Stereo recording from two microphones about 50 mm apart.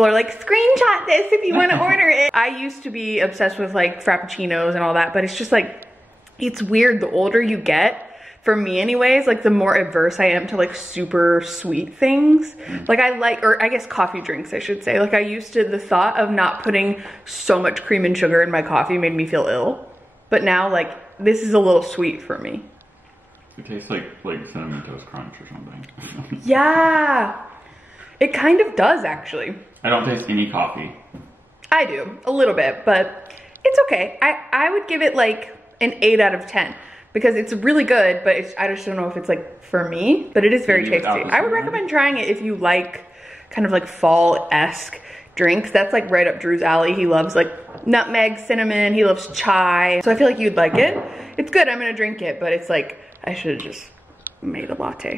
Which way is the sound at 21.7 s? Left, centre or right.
Centre.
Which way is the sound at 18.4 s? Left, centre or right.
Centre.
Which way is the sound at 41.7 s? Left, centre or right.
Centre.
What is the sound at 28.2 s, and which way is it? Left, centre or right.
A man's voice, centre.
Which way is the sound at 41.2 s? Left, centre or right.
Right.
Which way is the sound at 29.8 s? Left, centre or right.
Right.